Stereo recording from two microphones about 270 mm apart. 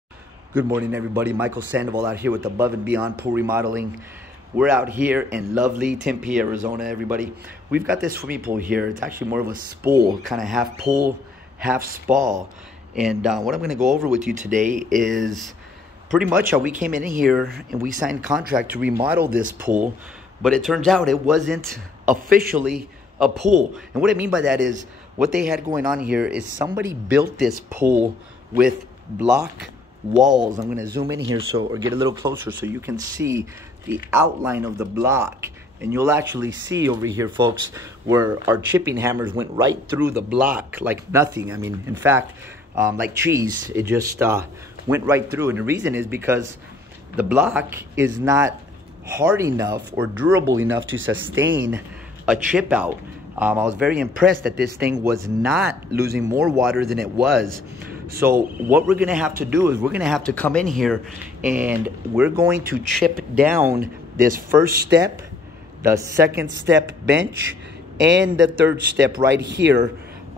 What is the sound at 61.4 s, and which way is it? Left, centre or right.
A man's voice, centre.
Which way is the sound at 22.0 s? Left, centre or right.
Right.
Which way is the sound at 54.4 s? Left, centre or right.
Right.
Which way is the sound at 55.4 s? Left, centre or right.
Centre.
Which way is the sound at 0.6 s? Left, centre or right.
Centre.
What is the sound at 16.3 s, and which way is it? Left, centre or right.
Speech, right.